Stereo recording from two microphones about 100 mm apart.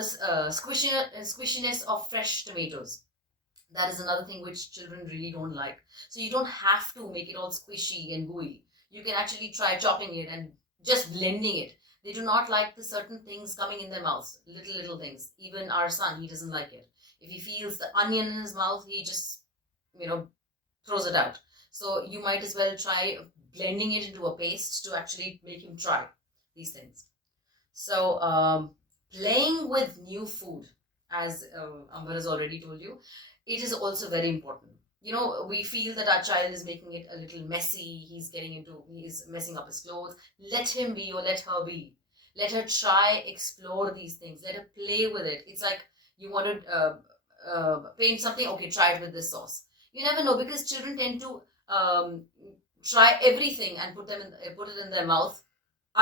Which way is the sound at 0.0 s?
40° right (ahead or behind).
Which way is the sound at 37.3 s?
40° right (ahead or behind).